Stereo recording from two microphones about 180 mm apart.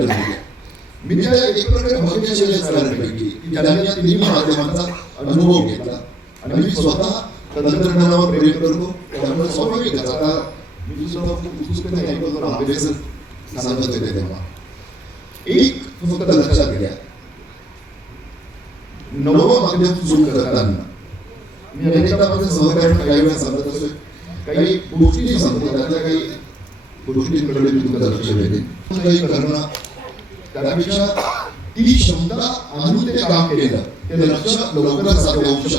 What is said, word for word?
मी त्या एक प्रकारे भव्य शर्यत करायपैकी की ज्यांनी या तिन्ही माध्यमांचा अनुभव घेतला आणि मी स्वतः तंत्रज्ञानावर प्रेम करतो त्यामुळे स्वाभाविकच आता मी सुद्धा खूप उत्सुकतेने ऐकतो आंबेडकर सांगत होते तेव्हा एक फक्त लक्षात घ्या नवं माध्यम सुरू करताना मी अनेकदा माझ्या सहकार्याने काही वेळा सांगत असतो काही गोष्टी सांगतो त्यातल्या काही गोष्टींकडे मी तुमचं लक्ष देते काही करणं त्यापेक्षा ती क्षमता आणून ते काम केलं ते लक्ष लवकर साध्य होऊ शकतं.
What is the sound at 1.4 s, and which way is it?
A man's voice, 60° left (ahead or behind).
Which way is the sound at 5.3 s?
60° left (ahead or behind).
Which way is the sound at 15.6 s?
65° left (ahead or behind).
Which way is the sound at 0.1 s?
20° left (ahead or behind).